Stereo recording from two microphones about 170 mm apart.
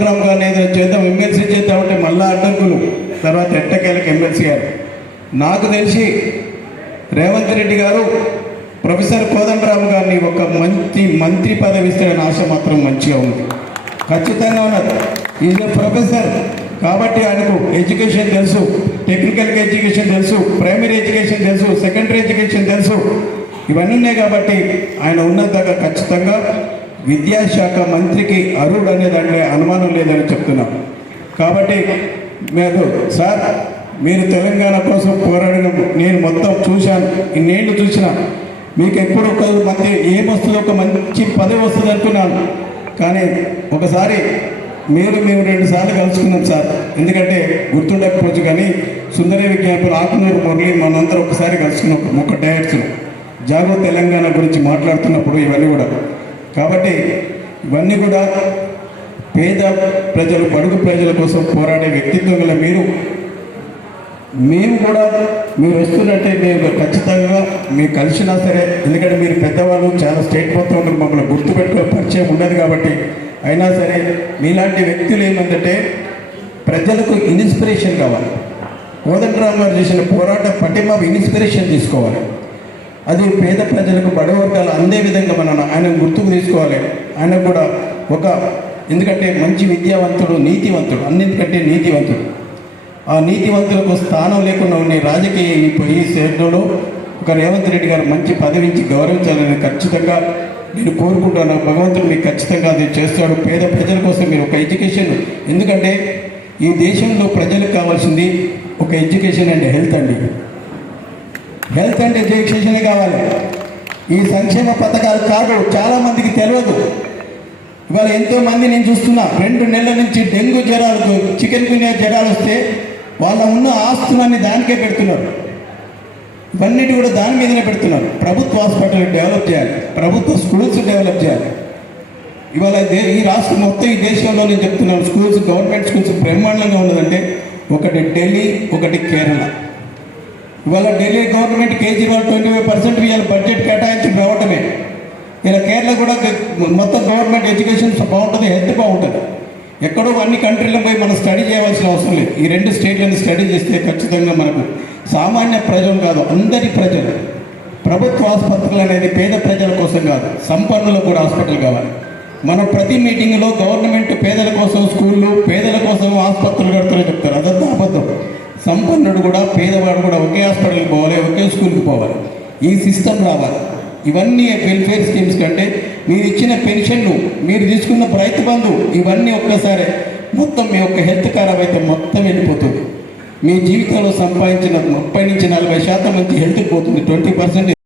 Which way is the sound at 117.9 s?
55° left (ahead or behind).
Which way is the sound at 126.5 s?
60° left (ahead or behind).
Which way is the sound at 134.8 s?
65° left (ahead or behind).